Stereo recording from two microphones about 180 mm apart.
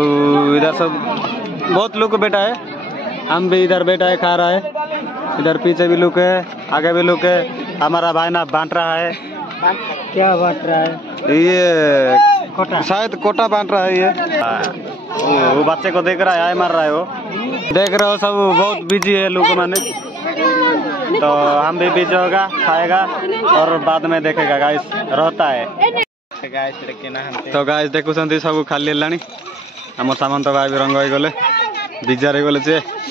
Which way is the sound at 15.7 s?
Centre (ahead or behind).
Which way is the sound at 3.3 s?
25° left (ahead or behind).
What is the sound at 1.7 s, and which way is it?
Speech, centre (ahead or behind).